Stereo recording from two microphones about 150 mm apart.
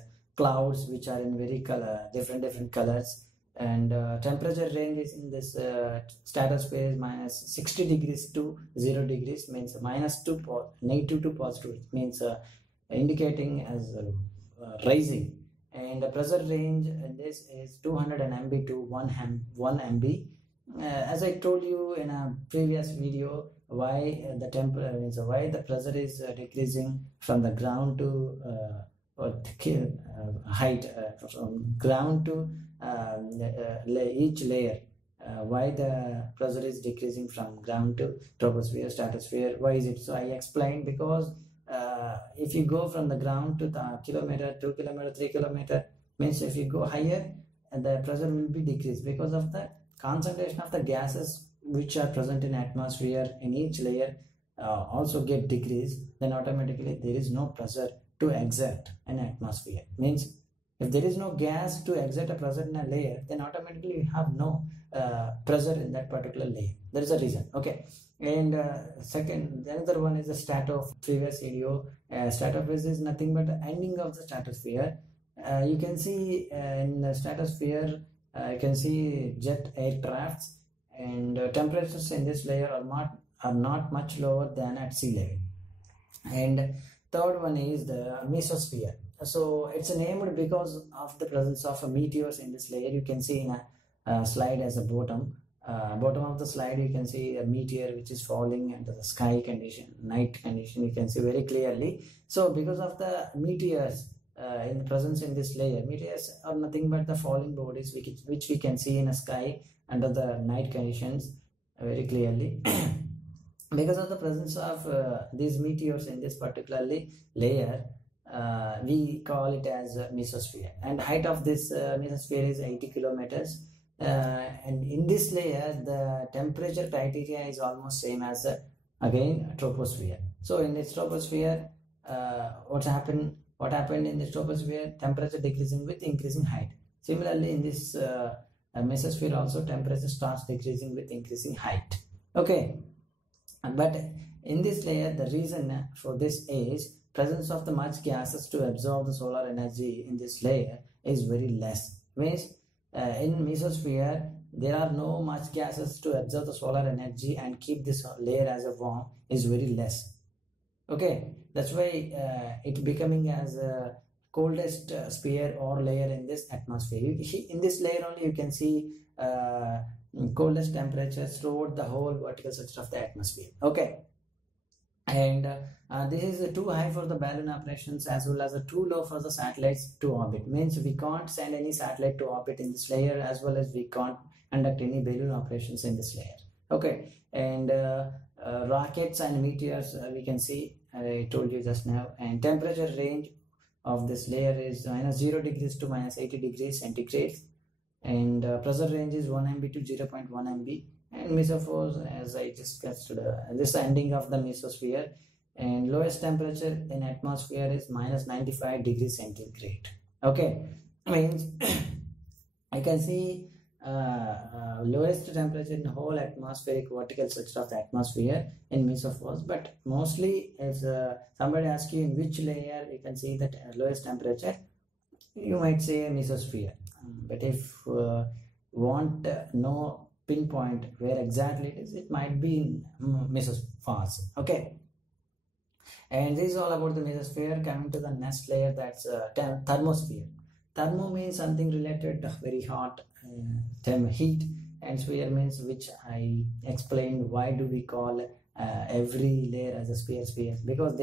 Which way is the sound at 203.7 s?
30° right (ahead or behind).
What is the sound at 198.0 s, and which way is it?
Speech, 30° right (ahead or behind).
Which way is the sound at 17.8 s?
25° right (ahead or behind).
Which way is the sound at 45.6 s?
30° right (ahead or behind).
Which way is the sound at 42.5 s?
30° right (ahead or behind).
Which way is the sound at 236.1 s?
30° right (ahead or behind).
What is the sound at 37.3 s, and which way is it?
Speech, 30° right (ahead or behind).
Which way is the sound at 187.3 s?
25° right (ahead or behind).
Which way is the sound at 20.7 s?
30° right (ahead or behind).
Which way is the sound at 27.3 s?
25° right (ahead or behind).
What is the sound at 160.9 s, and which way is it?
Speech, 35° right (ahead or behind).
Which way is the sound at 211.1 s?
30° right (ahead or behind).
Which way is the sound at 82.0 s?
25° right (ahead or behind).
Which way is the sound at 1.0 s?
25° right (ahead or behind).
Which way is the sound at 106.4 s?
25° right (ahead or behind).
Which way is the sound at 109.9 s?
30° right (ahead or behind).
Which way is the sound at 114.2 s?
30° right (ahead or behind).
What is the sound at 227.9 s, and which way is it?
Speech, 25° right (ahead or behind).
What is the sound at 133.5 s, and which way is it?
A man's voice, 25° right (ahead or behind).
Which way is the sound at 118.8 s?
30° right (ahead or behind).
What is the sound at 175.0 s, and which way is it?
Speech, 25° right (ahead or behind).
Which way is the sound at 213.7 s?
30° right (ahead or behind).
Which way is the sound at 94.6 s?
25° right (ahead or behind).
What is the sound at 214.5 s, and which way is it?
Speech, 30° right (ahead or behind).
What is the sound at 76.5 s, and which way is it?
Speech, 30° right (ahead or behind).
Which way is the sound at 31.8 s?
30° right (ahead or behind).